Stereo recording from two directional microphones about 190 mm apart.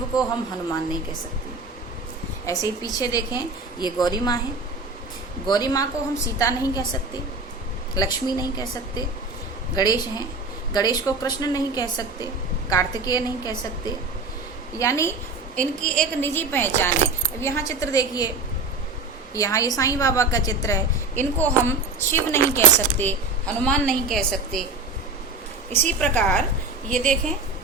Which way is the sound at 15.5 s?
5° left (ahead or behind).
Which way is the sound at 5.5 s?
20° left (ahead or behind).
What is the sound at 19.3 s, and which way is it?
A woman's voice, 15° left (ahead or behind).